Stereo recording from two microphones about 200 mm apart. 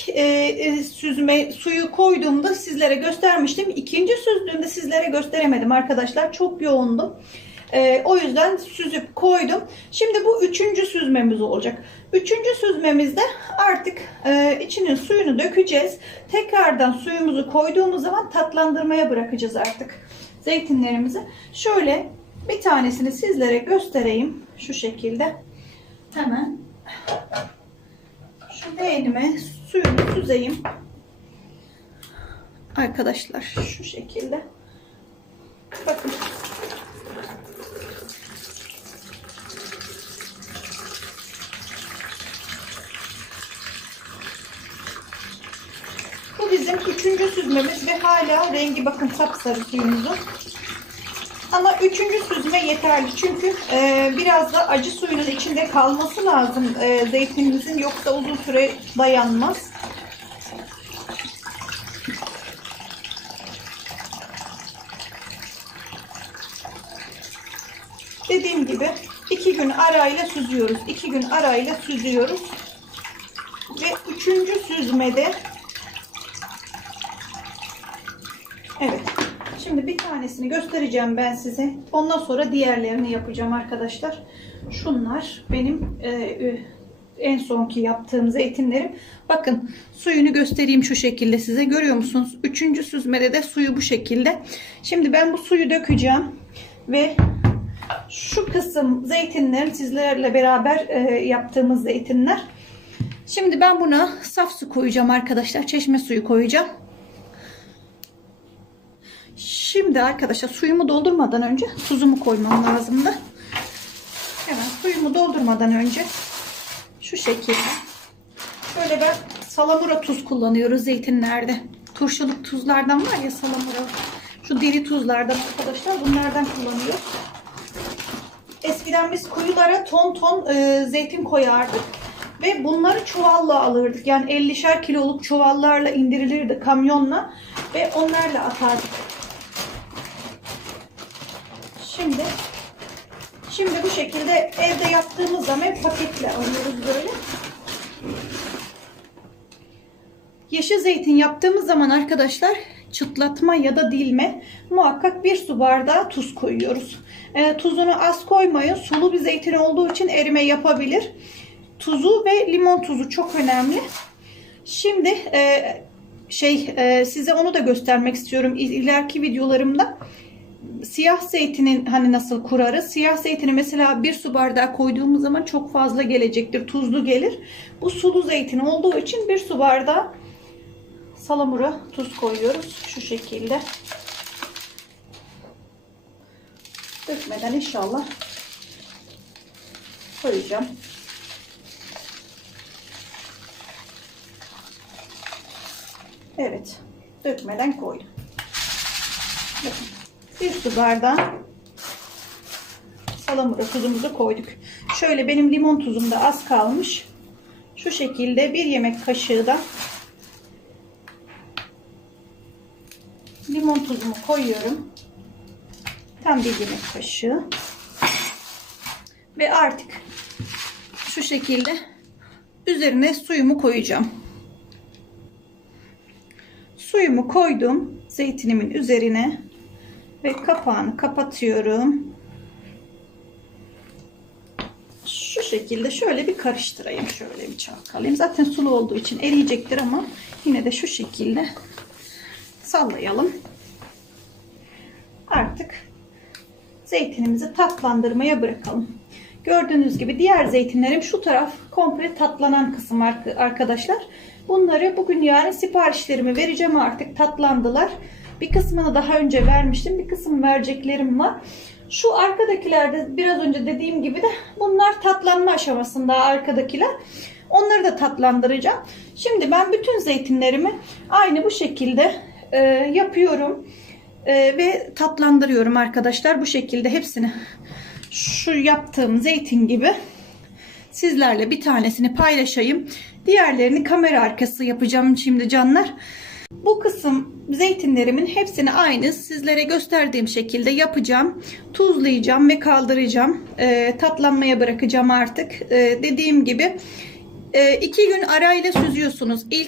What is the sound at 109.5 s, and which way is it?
Speech, 50° left (ahead or behind).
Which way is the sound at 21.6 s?
30° left (ahead or behind).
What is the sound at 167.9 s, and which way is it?
A woman's voice, 45° left (ahead or behind).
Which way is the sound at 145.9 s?
15° left (ahead or behind).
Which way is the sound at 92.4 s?
50° left (ahead or behind).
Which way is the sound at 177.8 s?
30° left (ahead or behind).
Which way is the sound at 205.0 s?
45° left (ahead or behind).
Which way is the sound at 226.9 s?
50° left (ahead or behind).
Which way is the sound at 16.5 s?
35° left (ahead or behind).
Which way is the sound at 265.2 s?
40° left (ahead or behind).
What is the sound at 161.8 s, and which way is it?
A woman's voice, 35° left (ahead or behind).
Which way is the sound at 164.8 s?
35° left (ahead or behind).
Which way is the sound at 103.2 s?
45° left (ahead or behind).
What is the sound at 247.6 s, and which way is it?
Speech, 30° left (ahead or behind).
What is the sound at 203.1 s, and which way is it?
Hands, 5° left (ahead or behind).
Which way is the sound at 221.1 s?
55° left (ahead or behind).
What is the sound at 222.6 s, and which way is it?
A woman's voice, 50° left (ahead or behind).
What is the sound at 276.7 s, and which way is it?
A woman's voice, 50° left (ahead or behind).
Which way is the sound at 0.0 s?
35° left (ahead or behind).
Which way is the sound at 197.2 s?
25° left (ahead or behind).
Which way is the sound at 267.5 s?
50° left (ahead or behind).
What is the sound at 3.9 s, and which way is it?
Speech, 30° left (ahead or behind).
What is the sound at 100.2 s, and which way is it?
A woman's voice, 30° left (ahead or behind).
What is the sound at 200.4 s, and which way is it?
Speech, centre (ahead or behind).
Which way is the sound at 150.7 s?
50° left (ahead or behind).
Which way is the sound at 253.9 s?
40° left (ahead or behind).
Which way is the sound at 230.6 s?
45° left (ahead or behind).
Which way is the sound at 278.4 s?
40° left (ahead or behind).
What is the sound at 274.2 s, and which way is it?
Speech, 45° left (ahead or behind).